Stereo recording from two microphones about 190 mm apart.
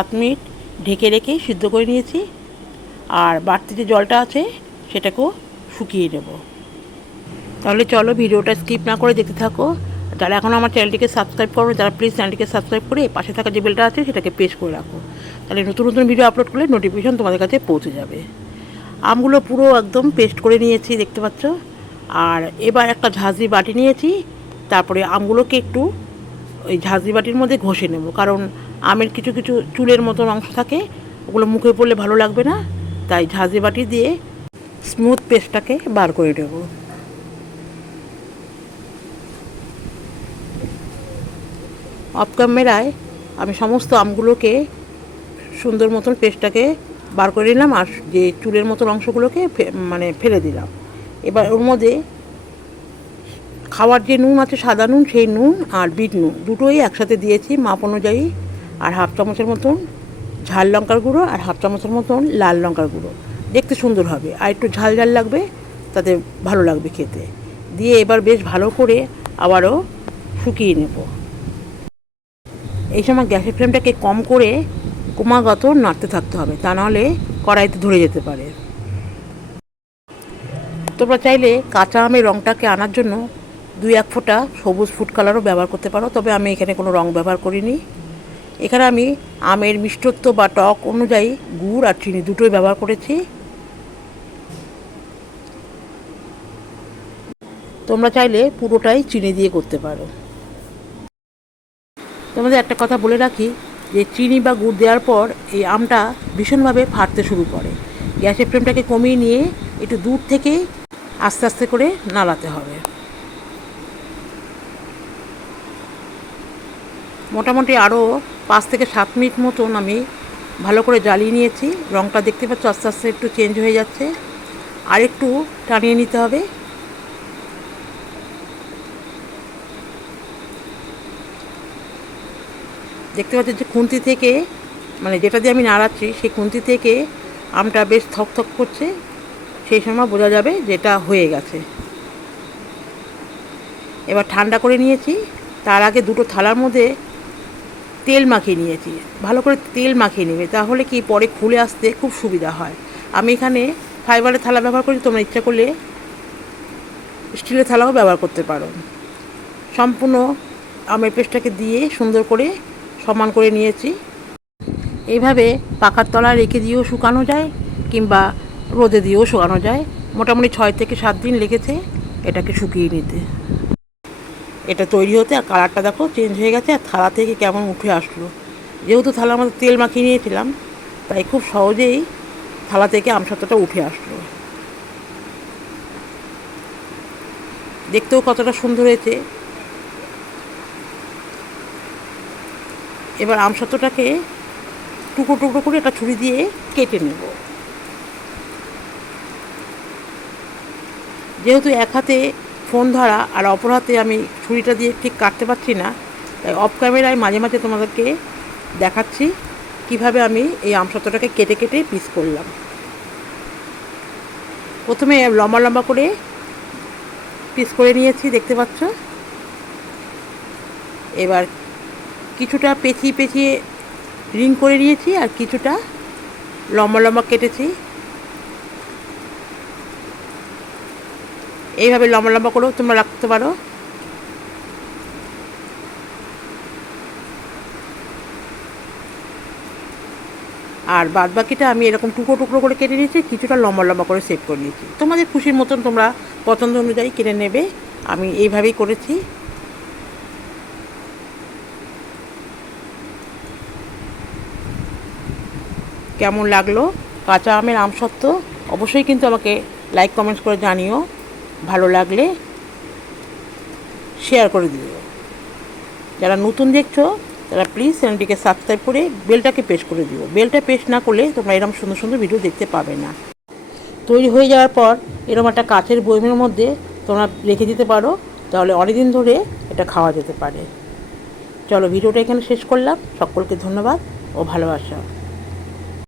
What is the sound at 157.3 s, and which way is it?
Speech, centre (ahead or behind).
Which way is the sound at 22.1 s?
Centre (ahead or behind).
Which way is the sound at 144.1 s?
Centre (ahead or behind).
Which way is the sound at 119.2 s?
5° right (ahead or behind).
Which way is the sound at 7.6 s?
10° left (ahead or behind).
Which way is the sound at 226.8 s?
5° right (ahead or behind).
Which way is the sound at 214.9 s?
Centre (ahead or behind).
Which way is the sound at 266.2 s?
Centre (ahead or behind).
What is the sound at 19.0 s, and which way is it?
Speech, 10° right (ahead or behind).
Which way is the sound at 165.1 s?
5° left (ahead or behind).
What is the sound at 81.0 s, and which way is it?
A woman's voice, centre (ahead or behind).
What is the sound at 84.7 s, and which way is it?
A woman's voice, 10° right (ahead or behind).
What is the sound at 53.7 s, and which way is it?
Speech, 5° right (ahead or behind).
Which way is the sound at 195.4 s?
Centre (ahead or behind).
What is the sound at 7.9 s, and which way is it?
A woman's voice, 5° right (ahead or behind).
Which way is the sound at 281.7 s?
10° left (ahead or behind).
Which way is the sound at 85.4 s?
5° left (ahead or behind).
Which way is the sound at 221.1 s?
Centre (ahead or behind).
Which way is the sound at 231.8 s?
Centre (ahead or behind).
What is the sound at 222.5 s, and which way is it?
Speech, 5° right (ahead or behind).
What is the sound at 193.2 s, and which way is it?
Speech, centre (ahead or behind).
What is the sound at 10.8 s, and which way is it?
A woman's voice, centre (ahead or behind).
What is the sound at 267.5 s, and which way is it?
Speech, 5° left (ahead or behind).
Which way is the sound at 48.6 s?
5° right (ahead or behind).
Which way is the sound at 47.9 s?
60° right (ahead or behind).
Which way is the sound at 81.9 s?
10° right (ahead or behind).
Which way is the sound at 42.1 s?
Centre (ahead or behind).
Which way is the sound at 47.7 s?
5° right (ahead or behind).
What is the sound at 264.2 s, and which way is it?
Speech, centre (ahead or behind).